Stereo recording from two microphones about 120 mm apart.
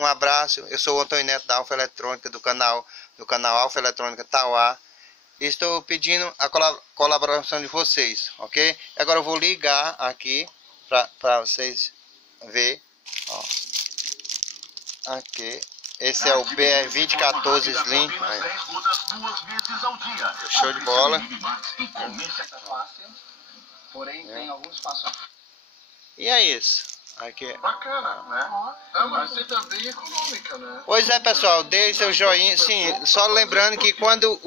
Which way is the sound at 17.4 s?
25° right (ahead or behind).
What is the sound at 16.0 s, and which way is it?
Speech, 20° right (ahead or behind).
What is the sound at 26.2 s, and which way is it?
Speech, 10° right (ahead or behind).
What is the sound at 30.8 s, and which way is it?
A man's voice, 15° right (ahead or behind).